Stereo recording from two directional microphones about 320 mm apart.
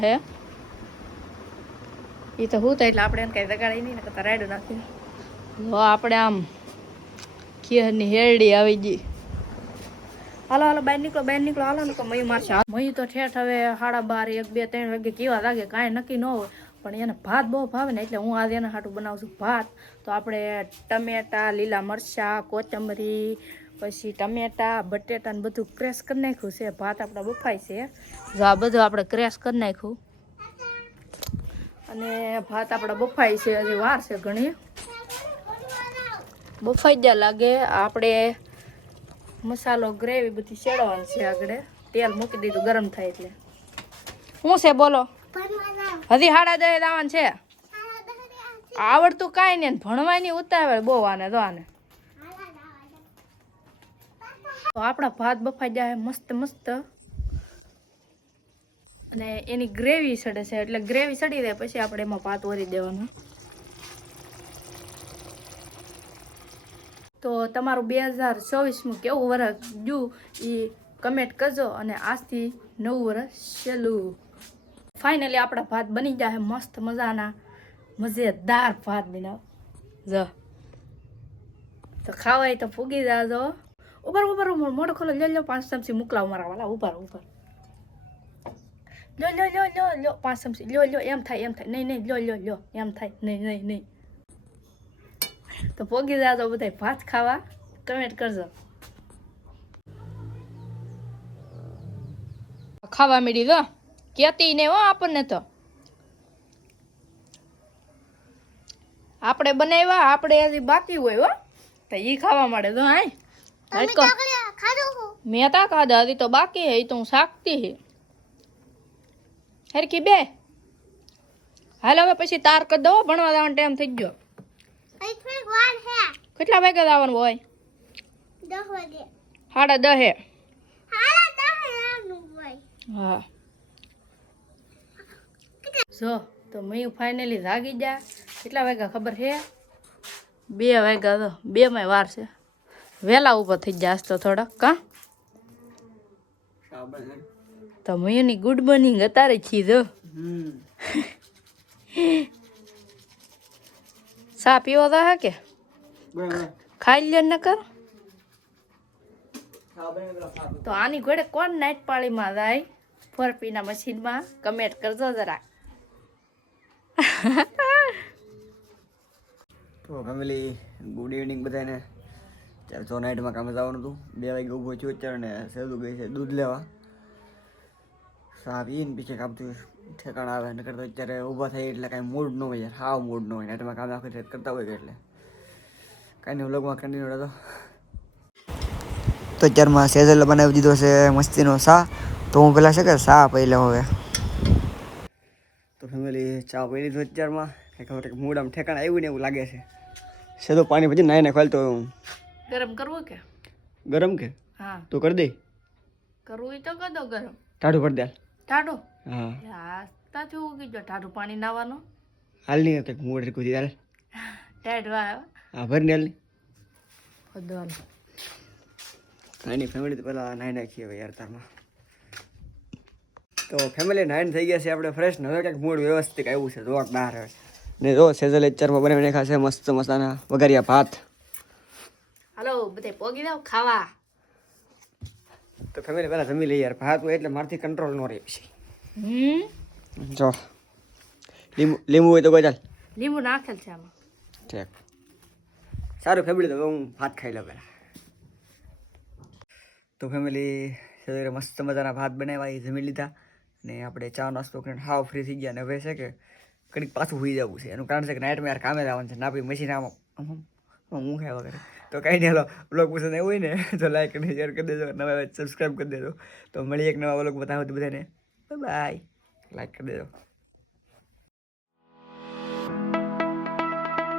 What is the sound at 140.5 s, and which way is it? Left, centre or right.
Speech, centre.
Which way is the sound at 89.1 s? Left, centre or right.
Centre.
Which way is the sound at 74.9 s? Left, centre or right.
Centre.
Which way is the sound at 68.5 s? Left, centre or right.
Centre.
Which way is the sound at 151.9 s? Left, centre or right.
Centre.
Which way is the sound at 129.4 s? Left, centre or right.
Centre.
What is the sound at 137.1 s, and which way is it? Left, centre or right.
Speech, centre.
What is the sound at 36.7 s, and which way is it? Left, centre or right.
Speech, centre.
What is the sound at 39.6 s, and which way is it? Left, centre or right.
A child's voice, centre.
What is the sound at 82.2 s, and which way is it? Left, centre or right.
Speech, centre.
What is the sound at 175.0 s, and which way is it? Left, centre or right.
Speech, centre.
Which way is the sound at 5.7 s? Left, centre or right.
Centre.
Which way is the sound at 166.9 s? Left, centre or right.
Centre.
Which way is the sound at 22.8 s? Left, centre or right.
Centre.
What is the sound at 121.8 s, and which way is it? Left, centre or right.
A woman's voice, centre.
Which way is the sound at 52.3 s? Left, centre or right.
Centre.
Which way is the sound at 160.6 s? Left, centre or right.
Centre.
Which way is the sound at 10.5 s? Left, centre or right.
Centre.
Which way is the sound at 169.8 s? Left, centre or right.
Centre.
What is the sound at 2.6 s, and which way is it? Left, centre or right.
Speech, centre.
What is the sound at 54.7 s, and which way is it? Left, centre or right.
A woman's voice, centre.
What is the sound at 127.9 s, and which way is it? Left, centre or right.
Chewing, centre.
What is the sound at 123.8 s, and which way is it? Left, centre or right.
A woman's voice, centre.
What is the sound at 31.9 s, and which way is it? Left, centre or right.
A child's voice, centre.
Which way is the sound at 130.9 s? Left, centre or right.
Centre.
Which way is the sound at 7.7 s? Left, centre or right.
Centre.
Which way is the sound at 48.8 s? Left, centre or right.
Centre.